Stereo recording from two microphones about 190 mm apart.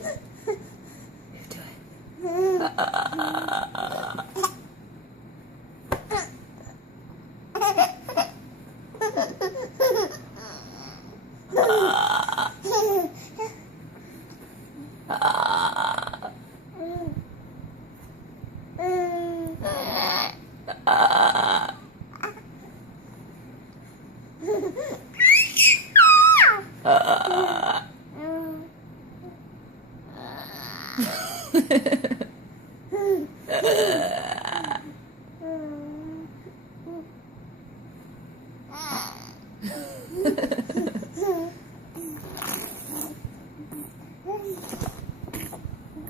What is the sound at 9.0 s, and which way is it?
Baby laughter, 10° left (ahead or behind).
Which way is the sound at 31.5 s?
35° right (ahead or behind).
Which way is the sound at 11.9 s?
30° right (ahead or behind).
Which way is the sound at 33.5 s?
35° right (ahead or behind).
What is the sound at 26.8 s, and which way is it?
Burping, 35° right (ahead or behind).